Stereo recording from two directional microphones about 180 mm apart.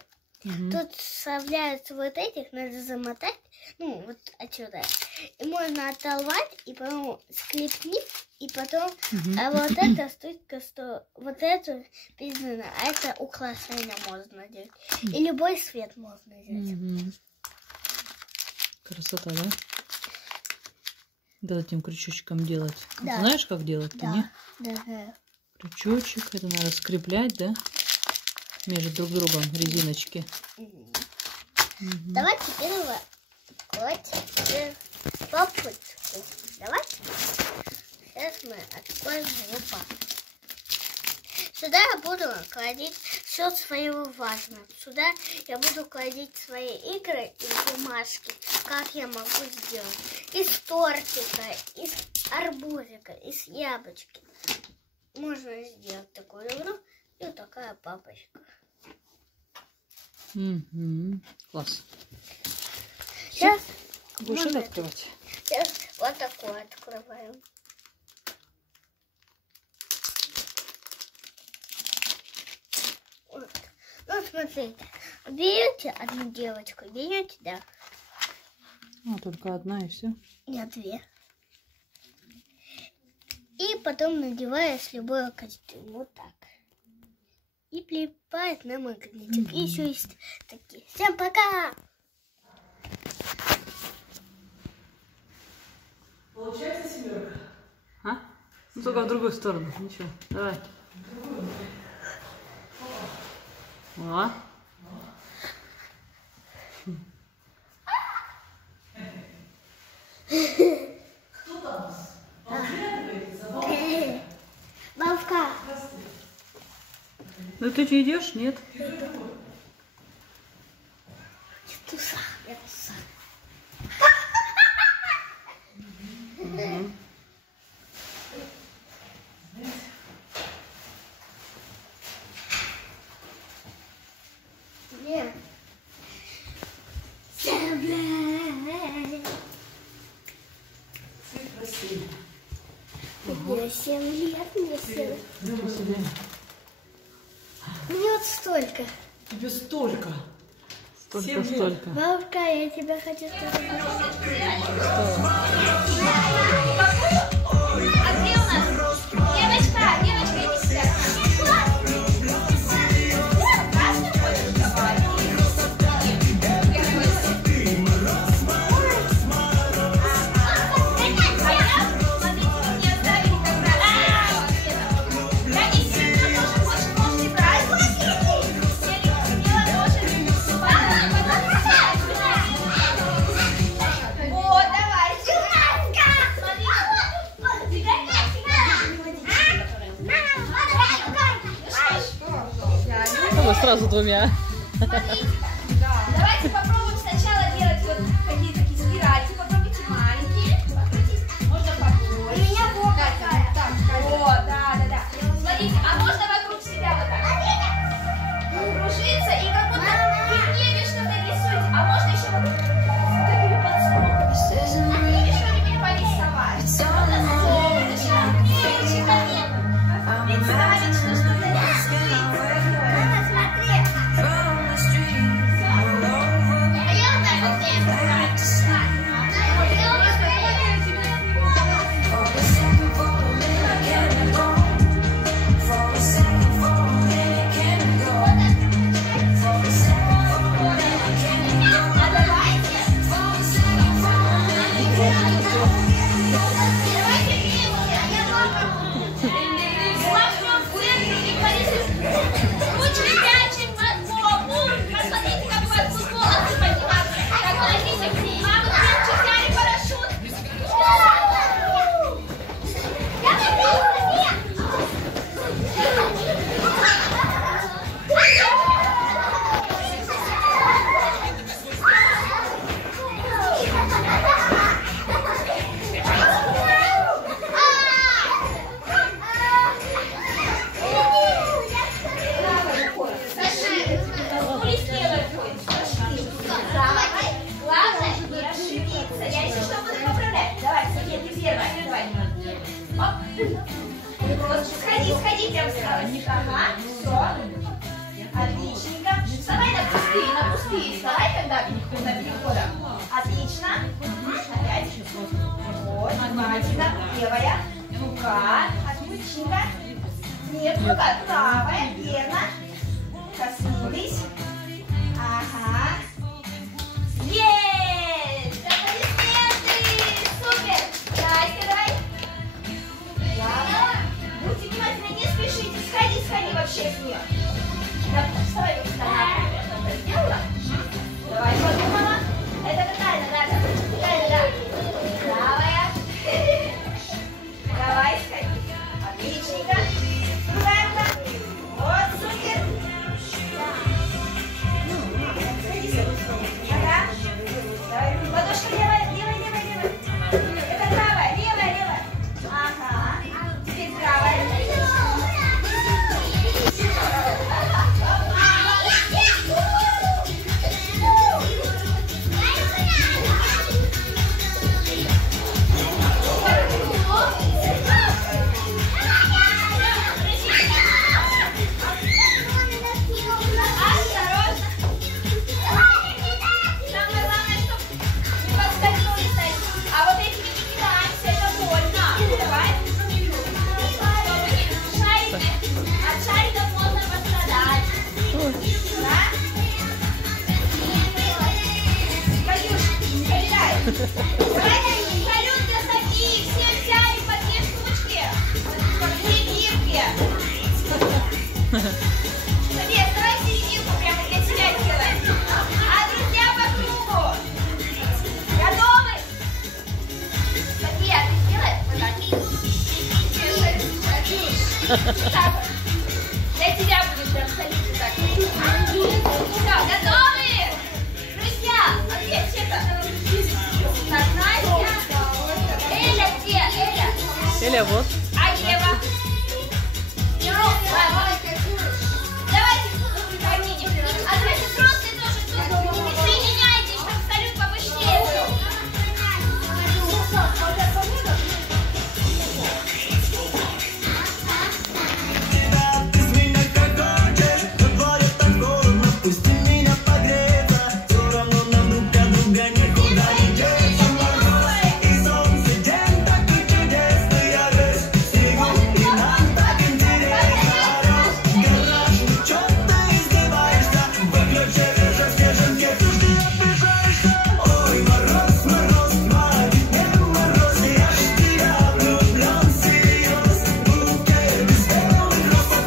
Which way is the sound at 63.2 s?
10° right (ahead or behind).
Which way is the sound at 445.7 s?
30° left (ahead or behind).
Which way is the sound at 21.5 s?
35° right (ahead or behind).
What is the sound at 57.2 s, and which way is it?
Speech, 5° right (ahead or behind).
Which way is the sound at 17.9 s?
5° right (ahead or behind).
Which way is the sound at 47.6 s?
5° right (ahead or behind).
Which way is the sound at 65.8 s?
5° left (ahead or behind).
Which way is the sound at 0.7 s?
Centre (ahead or behind).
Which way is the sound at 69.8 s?
5° left (ahead or behind).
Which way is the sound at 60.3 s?
30° right (ahead or behind).